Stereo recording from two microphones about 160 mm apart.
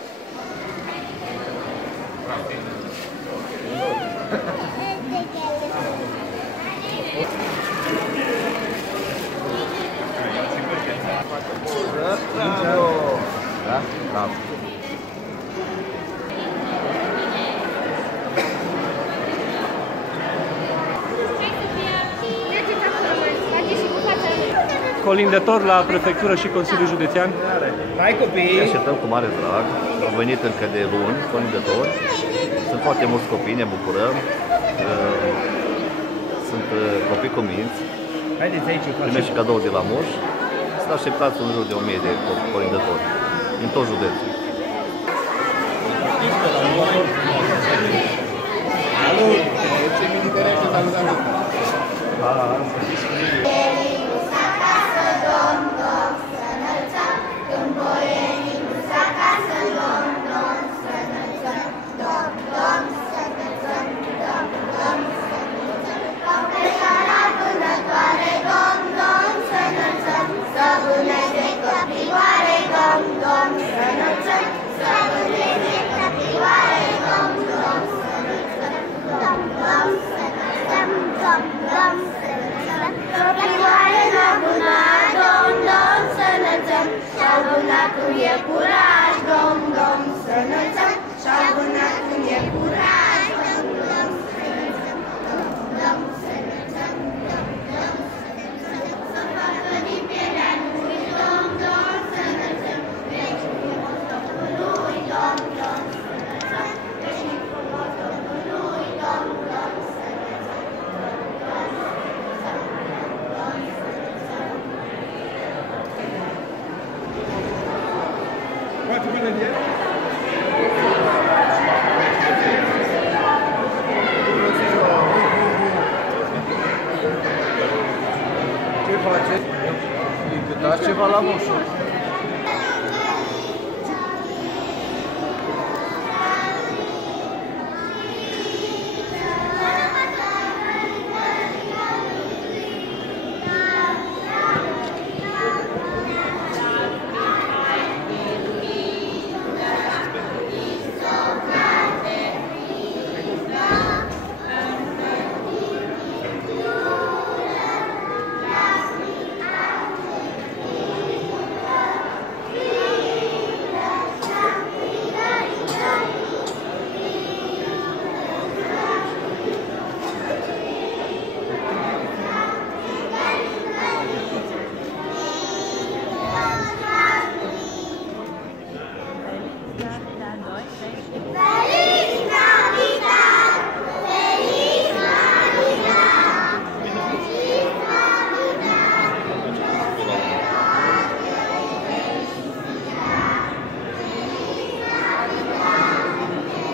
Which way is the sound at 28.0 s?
90° right.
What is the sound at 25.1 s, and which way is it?
Speech, 5° left (ahead or behind).